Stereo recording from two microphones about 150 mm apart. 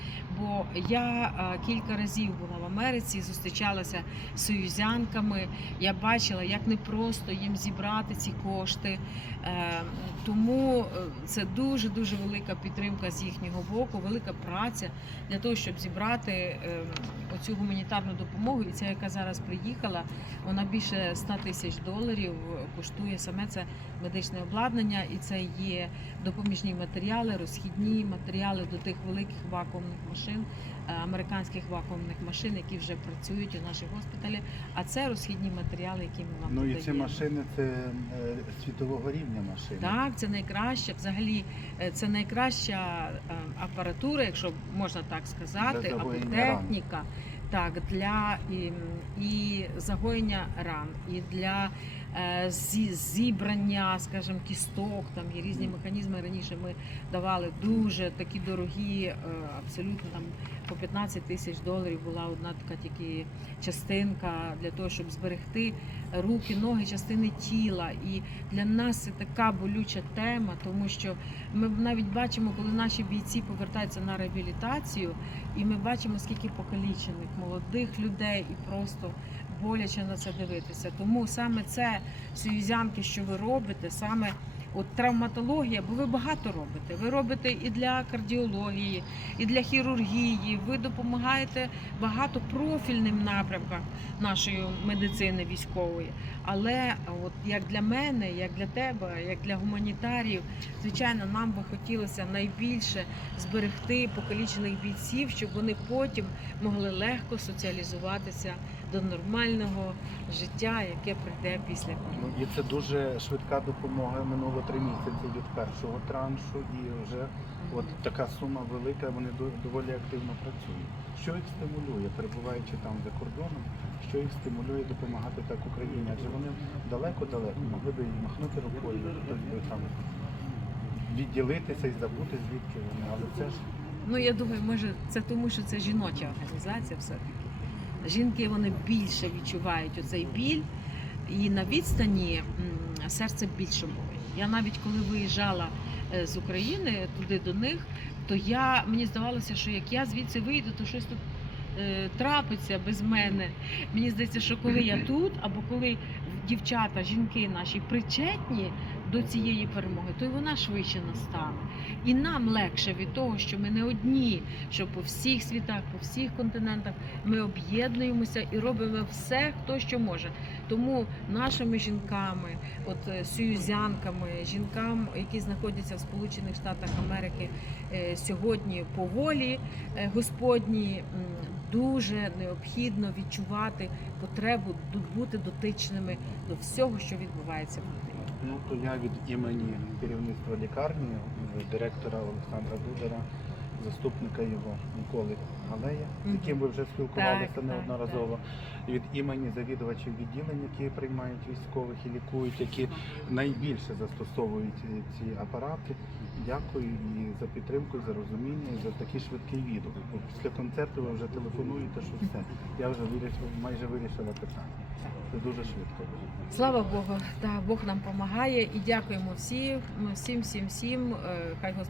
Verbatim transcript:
Бо я кілька разів була в Америці, зустрічалася з союзянками, я бачила, як непросто їм зібрати ці кошти. Тому це дуже-дуже велика підтримка з їхнього боку, велика праця для того, щоб зібрати оцю гуманітарну допомогу. І ця, яка зараз приїхала, вона більше ста тисяч доларів коштує саме це медичне обладнання, і це є допоміжні матеріали, розхідні матеріали до тих великих вакуумних машин, американських вакуумних машин, які вже працюють у нашій госпіталі, а це розхідні матеріали, які ми вам подаємо. Ну і ці машини – це світового рівня машини. Так, це найкраща, взагалі, це найкраща апаратура, якщо можна так сказати, або техніка, так, для і, і загоєння ран, і для е, зібрання, скажімо, кісток, там є різні механізми. Раніше ми давали дуже такі дорогі, е, абсолютно там по п'ятнадцять тисяч доларів була одна така тільки частинка для того, щоб зберегти руки, ноги, частини тіла. І для нас це така болюча тема, тому що ми навіть бачимо, коли наші бійці повертаються на реабілітацію, і ми бачимо, скільки покалічених молодих людей, і просто боляче на це дивитися. Тому саме це, союзянки, що ви робите, саме от травматологія, бо ви багато робите. Ви робите і для кардіології, і для хірургії, ви допомагаєте багатопрофільним напрямкам нашої медицини військової. Але от як для мене, як для тебе, як для гуманітарів, звичайно, нам би хотілося найбільше зберегти покалічених бійців, щоб вони потім могли легко соціалізуватися до нормального життя, яке прийде після війни. І це дуже швидка допомога. Минуло три місяці від першого траншу, і вже от така сума велика, вони доволі активно працюють. Що їх стимулює, перебуваючи там за кордоном, що їх стимулює допомагати так Україні? Адже вони далеко-далеко, могли б і махнути рукою, хтось би там відділитися і забути, звідки вони, але це ж... Ну, я думаю, може, це тому, що це жіноча організація все-таки. Жінки, вони більше відчувають оцей біль, і на відстані серце більше болить. Я навіть коли виїжджала з України туди до них, то я, мені здавалося, що як я звідси вийду, то щось тут е, трапиться без мене. Мені здається, що коли я тут, або коли дівчата, жінки наші причетні до цієї перемоги, то й вона швидше настане. І нам легше від того, що ми не одні, що по всіх світах, по всіх континентах ми об'єднуємося і робимо все, хто що може. Тому нашими жінками, от союзянками, жінкам, які знаходяться в Сполучених Штатах Америки сьогодні по волі Господній, дуже необхідно відчувати потребу бути дотичними до всього, що відбувається в Україні. Ну, то я від імені керівництва лікарні, директора Олександра Дудера, заступника його Миколи Галея, з яким ви вже спілкувалися так, неодноразово, так, так. Від імені завідувачів відділень, які приймають військових і лікують, які найбільше застосовують ці апарати. Дякую і за підтримку, і за розуміння, і за такий швидкий відгук. Після концерту ви вже телефонуєте, що все. Я вже вирішила, майже вирішила питання. Це дуже швидко. Слава Богу, так, Бог нам допомагає і дякуємо всім, всім, всім, всім. Хай Господь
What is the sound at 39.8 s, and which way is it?
Speech, 15° left (ahead or behind).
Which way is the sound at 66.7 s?
20° left (ahead or behind).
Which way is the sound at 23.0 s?
15° left (ahead or behind).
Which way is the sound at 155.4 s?
20° left (ahead or behind).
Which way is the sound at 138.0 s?
20° left (ahead or behind).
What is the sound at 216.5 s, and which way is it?
Speech, 20° left (ahead or behind).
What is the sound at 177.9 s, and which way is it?
Speech, 20° left (ahead or behind).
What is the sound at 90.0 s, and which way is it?
Speech, 20° left (ahead or behind).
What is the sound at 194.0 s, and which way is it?
Speech, 5° left (ahead or behind).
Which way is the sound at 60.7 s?
20° left (ahead or behind).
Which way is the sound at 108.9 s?
15° left (ahead or behind).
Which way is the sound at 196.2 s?
15° left (ahead or behind).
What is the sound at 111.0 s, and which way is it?
Speech, 15° left (ahead or behind).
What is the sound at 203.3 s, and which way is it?
Speech, 5° left (ahead or behind).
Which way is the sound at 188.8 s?
5° left (ahead or behind).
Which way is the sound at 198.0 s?
5° left (ahead or behind).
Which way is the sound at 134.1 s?
20° left (ahead or behind).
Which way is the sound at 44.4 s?
20° left (ahead or behind).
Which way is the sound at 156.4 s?
25° left (ahead or behind).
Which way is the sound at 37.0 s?
10° left (ahead or behind).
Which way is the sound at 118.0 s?
5° left (ahead or behind).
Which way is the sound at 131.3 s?
10° left (ahead or behind).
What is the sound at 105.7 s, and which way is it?
Speech, 10° left (ahead or behind).